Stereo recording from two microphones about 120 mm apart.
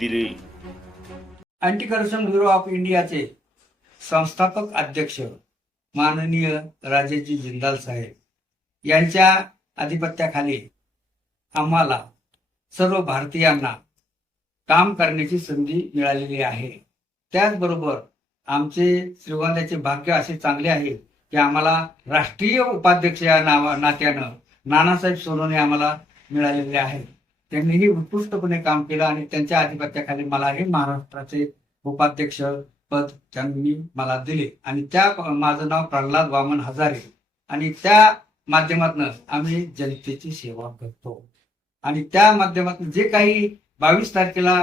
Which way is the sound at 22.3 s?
20° right (ahead or behind).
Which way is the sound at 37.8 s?
15° right (ahead or behind).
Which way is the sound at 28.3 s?
10° right (ahead or behind).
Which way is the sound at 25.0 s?
15° right (ahead or behind).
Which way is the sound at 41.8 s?
20° right (ahead or behind).